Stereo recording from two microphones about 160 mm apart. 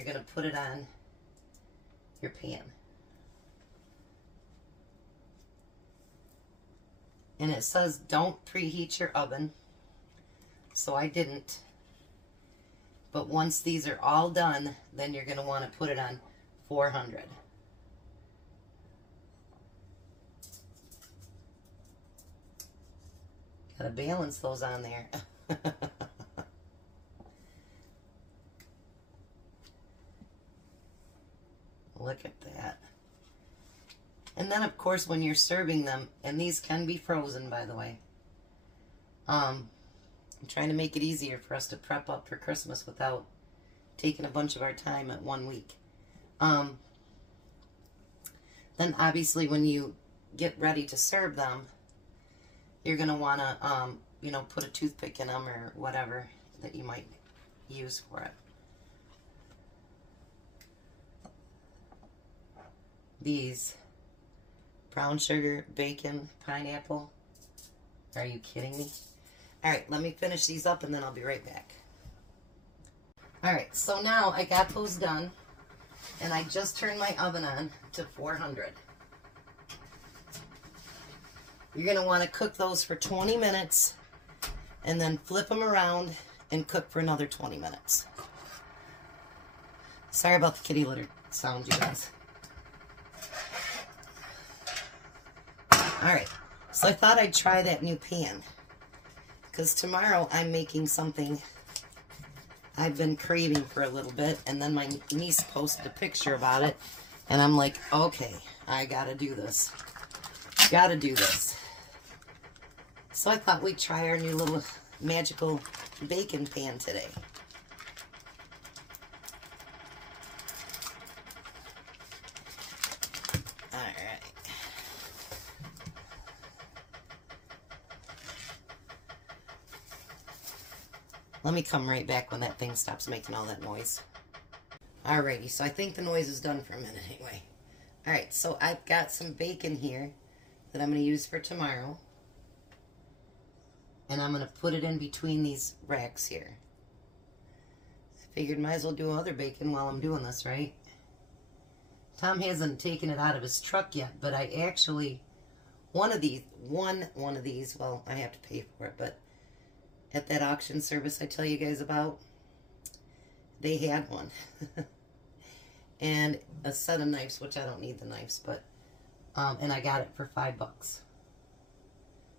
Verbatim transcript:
You're going to put it on your pan. And it says don't preheat your oven, so I didn't. But once these are all done, then you're going to want to put it on four hundred. Got to balance those on there. Look at that. And then, of course, when you're serving them, and these can be frozen, by the way. Um, I'm trying to make it easier for us to prep up for Christmas without taking a bunch of our time at one week. Um, then, obviously, when you get ready to serve them, you're going to want to, um, you know, put a toothpick in them or whatever that you might use for it. These brown sugar, bacon, pineapple. Are you kidding me? All right, let me finish these up and then I'll be right back. All right, so now I got those done and I just turned my oven on to four hundred. You're going to want to cook those for twenty minutes and then flip them around and cook for another twenty minutes. Sorry about the kitty litter sound, you guys. Alright, so I thought I'd try that new pan, because tomorrow I'm making something I've been craving for a little bit, and then my niece posted a picture about it, and I'm like, okay, I gotta do this. Gotta do this. So I thought we'd try our new little magical bacon pan today. Let me come right back when that thing stops making all that noise. Alrighty, so I think the noise is done for a minute anyway. Alright, so I've got some bacon here that I'm going to use for tomorrow. And I'm going to put it in between these racks here. I figured might as well do other bacon while I'm doing this, right? Tom hasn't taken it out of his truck yet, but I actually, one of these, one, one of these, well, I have to pay for it, but at that auction service I tell you guys about, they had one. And a set of knives, which I don't need the knives, but, um, and I got it for five bucks.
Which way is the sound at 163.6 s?
45° left (ahead or behind).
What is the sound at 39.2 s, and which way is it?
Speech, 35° left (ahead or behind).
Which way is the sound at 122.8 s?
5° left (ahead or behind).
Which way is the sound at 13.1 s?
35° left (ahead or behind).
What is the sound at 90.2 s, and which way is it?
Speech, 45° left (ahead or behind).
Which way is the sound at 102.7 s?
40° left (ahead or behind).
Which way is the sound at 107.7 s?
35° left (ahead or behind).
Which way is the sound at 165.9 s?
50° left (ahead or behind).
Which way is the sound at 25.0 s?
40° left (ahead or behind).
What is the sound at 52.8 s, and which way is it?
Speech, 40° left (ahead or behind).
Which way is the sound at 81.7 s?
25° left (ahead or behind).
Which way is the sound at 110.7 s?
35° left (ahead or behind).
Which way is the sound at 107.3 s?
30° left (ahead or behind).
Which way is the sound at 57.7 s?
35° left (ahead or behind).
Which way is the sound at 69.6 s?
50° left (ahead or behind).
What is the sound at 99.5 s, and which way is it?
Speech, 45° left (ahead or behind).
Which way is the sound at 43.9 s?
35° left (ahead or behind).